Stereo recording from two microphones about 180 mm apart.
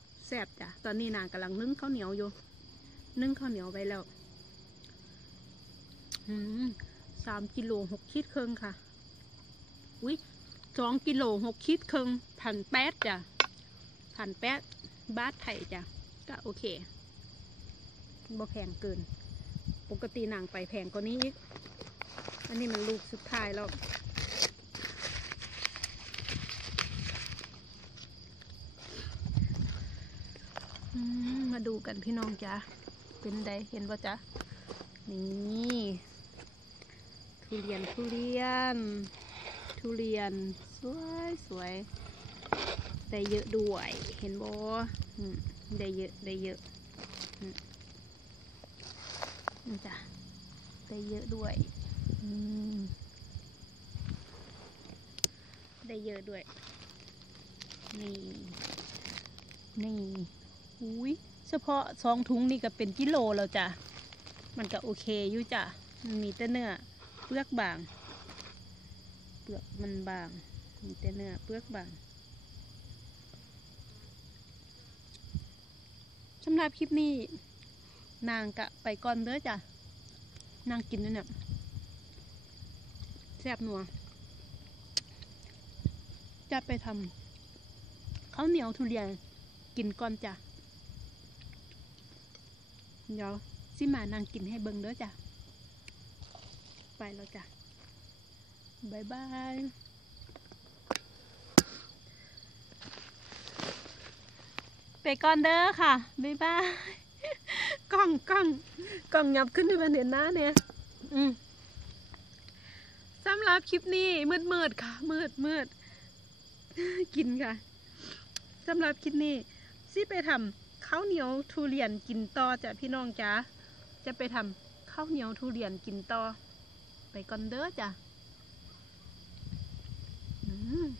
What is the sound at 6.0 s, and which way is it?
Speech, 5° left (ahead or behind).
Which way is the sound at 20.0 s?
5° left (ahead or behind).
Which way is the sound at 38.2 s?
10° left (ahead or behind).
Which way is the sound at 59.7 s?
5° right (ahead or behind).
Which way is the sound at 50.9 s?
15° left (ahead or behind).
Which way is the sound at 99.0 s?
5° right (ahead or behind).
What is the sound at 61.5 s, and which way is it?
Speech, 5° right (ahead or behind).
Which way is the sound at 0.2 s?
15° left (ahead or behind).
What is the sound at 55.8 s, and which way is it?
Speech, centre (ahead or behind).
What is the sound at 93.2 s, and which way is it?
Speech, 5° right (ahead or behind).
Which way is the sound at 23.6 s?
15° left (ahead or behind).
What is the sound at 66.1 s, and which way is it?
Speech, 10° right (ahead or behind).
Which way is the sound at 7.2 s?
5° left (ahead or behind).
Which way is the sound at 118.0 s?
Centre (ahead or behind).